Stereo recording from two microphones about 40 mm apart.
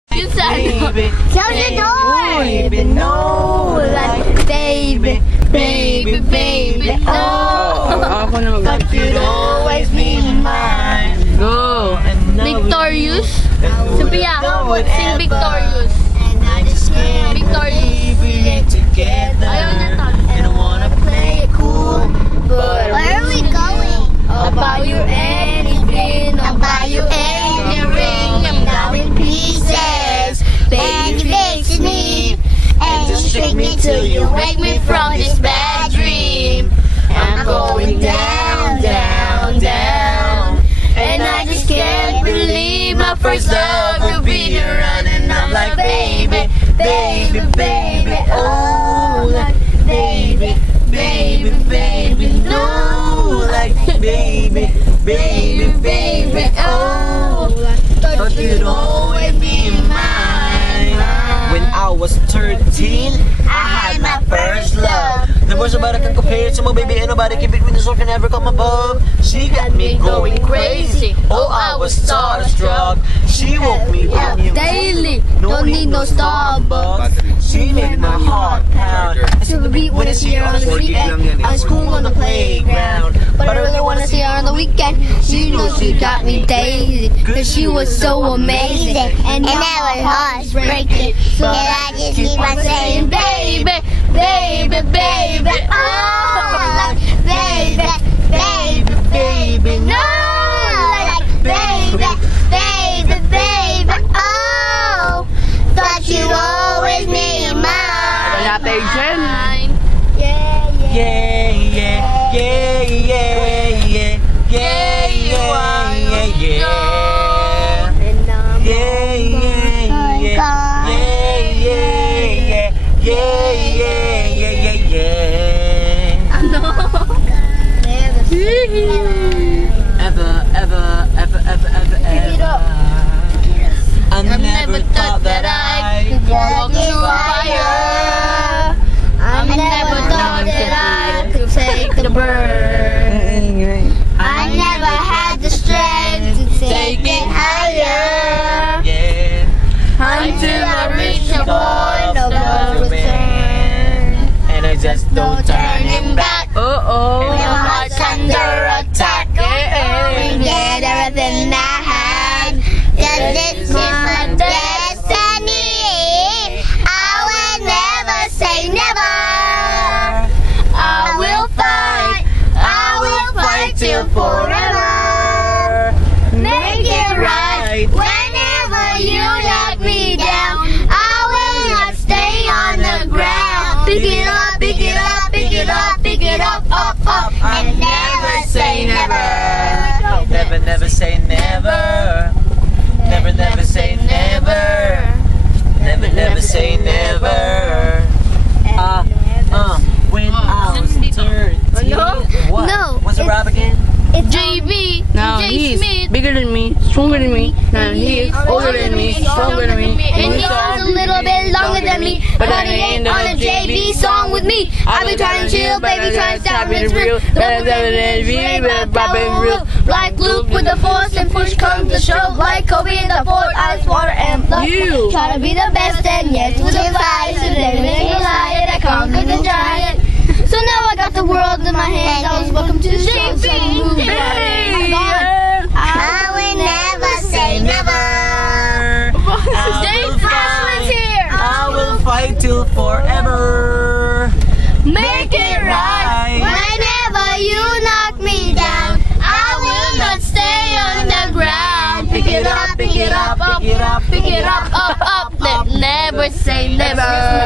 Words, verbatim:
Baby, close the door. Baby, no, like baby, baby, baby, oh. But you'd always be mine. Go. Victorious. Sophia, sing Victorious. And I just can't Victorious. Be together. And I wanna play it cool. But where are we going? I'll buy you anything. I'll buy you any ring. I'm now in pieces. Baby, fix me. And just shake me till you wake me from this bad dream. I'm going down, down, down. And I just can't believe my first love will be you running. I'm like baby, baby, baby, oh, like baby, baby, baby, no, like baby, baby, baby, oh, thought you'd always be mine. When I was thirteen, I had my first love. The words about it can compare to my baby, and nobody can beat me. The soul can never come above. She got me going crazy. Oh, I was starstruck. She woke me up daily. No need no Starbucks. She made my heart pound. I still beat when I see her on the weekend. I was cool on the playground, but I really wanna see her on the weekend. She knows she got me daily, cause she was so amazing. And now my heart's breaking. So I just keep on saying, baby, baby, baby, oh, like baby, baby, baby, no, like baby, baby, baby, oh, thought you'd always be mine. Yeah, yeah, yeah, yeah, yeah, yeah, yeah, yeah, yeah, yeah, yeah, yeah, yeah, yeah, yeah, yeah, yeah, yeah. Ever, ever, ever, ever, ever, ever. I never thought that I could walk through fire. I never thought that I could take the burn. I never had the strength to take it higher. Until I reached the point of no return. And I just don't turn him back. Uh oh. And my heart's under attack. And get everything I had. Cause this is my destiny. I will never say never. I will fight. I will fight till forever. Make it right. Whenever you let me down, I will not stay on the ground. Pick it up, pick it up, pick it up, pick it up, up, up, and never say never. Never, never say never. Never, never say never. Never, never say never. Uh, uh, when I was thirteen. What? No. What's the rap again? It's J B. No, he's bigger than me, stronger than me. No, he is older than me, stronger than me. And he's a little bit longer than me. But he ain't on a J B song with me. I be trying to chill, baby, trying to stop it's real. Better than J B, popping real. Like Luke with the force and push comes the show. Like Kobe in the fort, ice, water, and blood. Try to be the best and yes, with the fire. So everything is higher, I conquered the giant. So now I got the world in my hands. I was welcome to the show. So move on. I will never say never. Dave Freshman's here. I will fight till forever. Make it right. Whenever you knock me down, I will not stay on the ground. Pick it up, pick it up, pick it up, pick it up, up, up. Never say never.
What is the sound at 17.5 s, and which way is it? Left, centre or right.
Vehicle, centre.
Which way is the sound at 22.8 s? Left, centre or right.
Centre.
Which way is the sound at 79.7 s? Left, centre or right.
Right.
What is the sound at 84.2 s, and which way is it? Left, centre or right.
Speech, centre.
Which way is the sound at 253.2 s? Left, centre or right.
Right.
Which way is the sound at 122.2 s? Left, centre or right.
Right.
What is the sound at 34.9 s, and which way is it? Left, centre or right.
Child singing, centre.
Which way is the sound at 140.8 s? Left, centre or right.
Left.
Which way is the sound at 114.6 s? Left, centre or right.
Centre.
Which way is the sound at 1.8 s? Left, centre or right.
Left.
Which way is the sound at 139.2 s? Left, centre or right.
Centre.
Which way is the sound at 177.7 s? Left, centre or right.
Left.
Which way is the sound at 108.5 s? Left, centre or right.
Left.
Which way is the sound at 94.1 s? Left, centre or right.
Centre.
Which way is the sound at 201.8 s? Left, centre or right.
Right.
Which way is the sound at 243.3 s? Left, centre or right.
Right.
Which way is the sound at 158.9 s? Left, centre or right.
Centre.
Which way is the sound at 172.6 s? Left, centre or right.
Right.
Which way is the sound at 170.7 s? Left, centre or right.
Centre.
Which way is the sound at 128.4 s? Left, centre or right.
Centre.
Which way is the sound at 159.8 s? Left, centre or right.
Centre.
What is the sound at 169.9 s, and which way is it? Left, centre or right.
Vehicle, centre.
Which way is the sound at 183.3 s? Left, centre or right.
Centre.